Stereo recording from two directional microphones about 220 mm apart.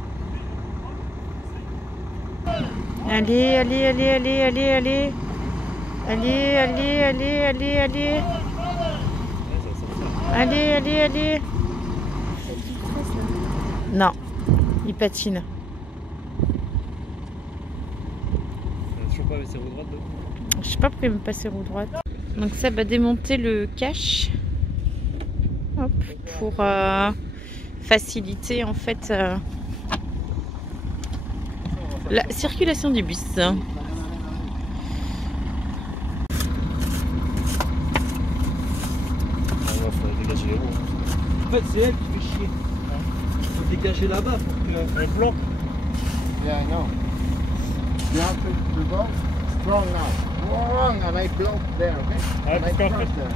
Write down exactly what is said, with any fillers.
Allez, allez, allez, allez, allez, allez. Allez, allez, allez, allez, allez. Allez, allez, allez. Non, il patine. Je pas passer roue droite Je sais pas pourquoi il me passait roue droite. Donc ça va démonter le cache. Hop, pour euh, faciliter en fait euh, la circulation du bus. En fait, c'est elle qui fait chier. Il faut dégager là-bas pour qu'elle bloque. Yeah, I know. You have to go strong now. Wrong, and I block there, okay? And I cross there.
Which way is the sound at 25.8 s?
5° right (ahead or behind).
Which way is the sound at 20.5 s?
5° left (ahead or behind).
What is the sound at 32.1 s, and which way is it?
Speech, centre (ahead or behind).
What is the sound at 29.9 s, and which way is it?
Vehicle, 5° left (ahead or behind).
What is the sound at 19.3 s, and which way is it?
Speech, 50° left (ahead or behind).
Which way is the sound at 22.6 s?
5° right (ahead or behind).